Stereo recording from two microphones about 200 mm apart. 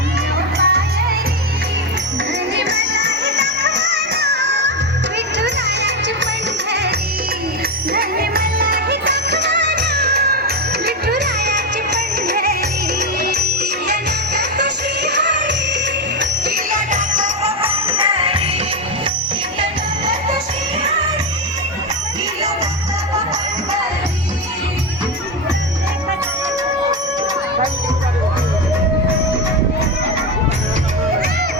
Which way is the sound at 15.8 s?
60° right (ahead or behind).